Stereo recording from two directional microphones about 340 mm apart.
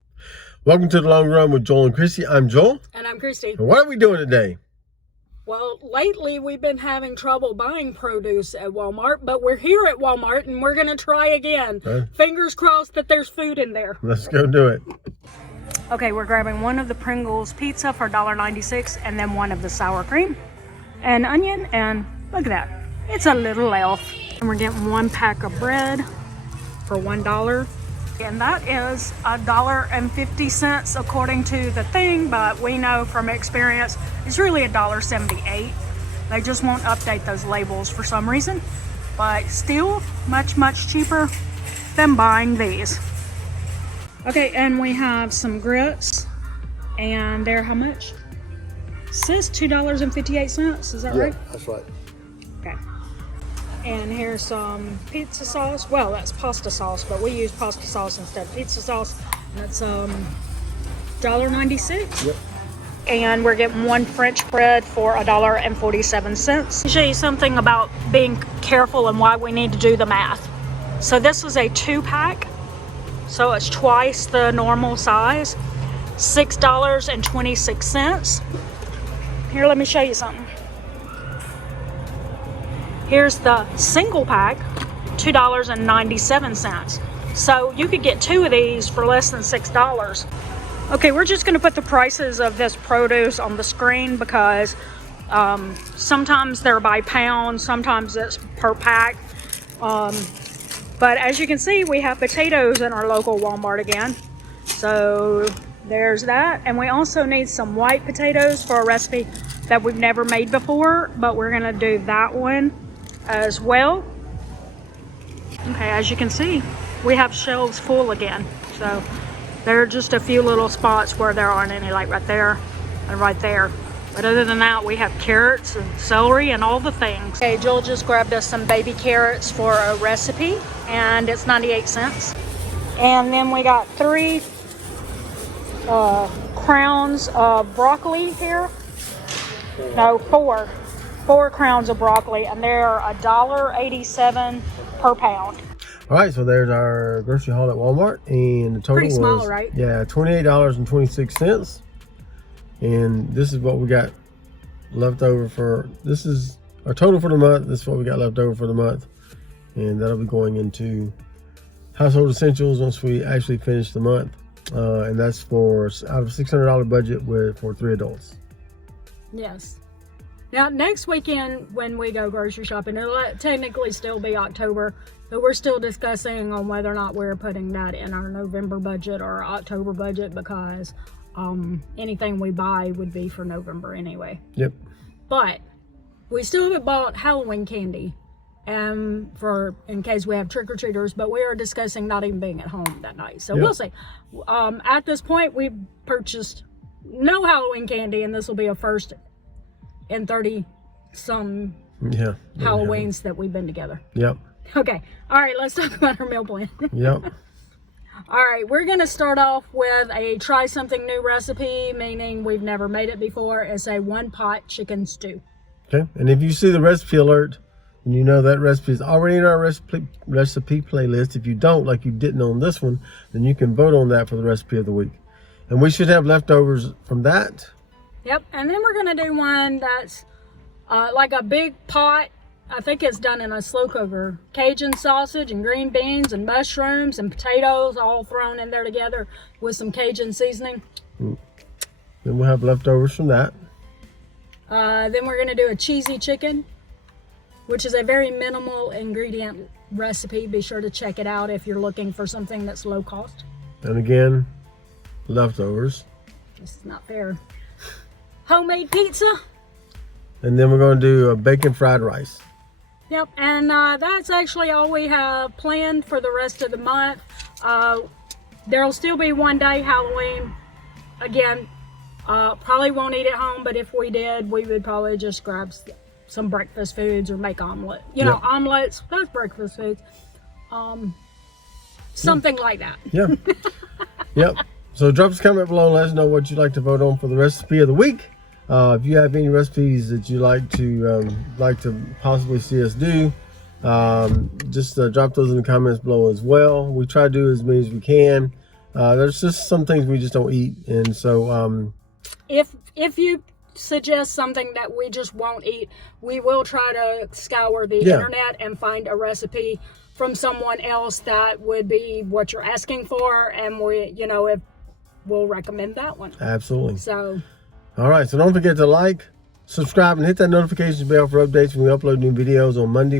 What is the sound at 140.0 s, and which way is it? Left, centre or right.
A woman's voice, centre.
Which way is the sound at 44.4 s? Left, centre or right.
Centre.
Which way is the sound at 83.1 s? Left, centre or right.
Centre.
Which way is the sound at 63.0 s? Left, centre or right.
Centre.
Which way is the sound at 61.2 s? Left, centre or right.
Right.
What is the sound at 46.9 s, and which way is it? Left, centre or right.
Speech, centre.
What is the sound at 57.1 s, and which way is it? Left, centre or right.
Speech, centre.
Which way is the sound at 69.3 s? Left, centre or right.
Centre.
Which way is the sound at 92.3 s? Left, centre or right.
Centre.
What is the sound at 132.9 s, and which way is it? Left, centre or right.
Speech, centre.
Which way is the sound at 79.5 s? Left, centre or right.
Centre.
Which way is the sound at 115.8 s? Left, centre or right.
Centre.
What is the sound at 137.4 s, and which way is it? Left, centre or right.
Speech, centre.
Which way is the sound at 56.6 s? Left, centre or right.
Right.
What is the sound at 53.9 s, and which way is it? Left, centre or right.
Speech, centre.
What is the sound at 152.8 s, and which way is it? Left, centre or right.
Speech, centre.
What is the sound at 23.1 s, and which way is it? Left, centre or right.
A woman's voice, centre.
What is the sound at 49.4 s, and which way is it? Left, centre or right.
Speech, centre.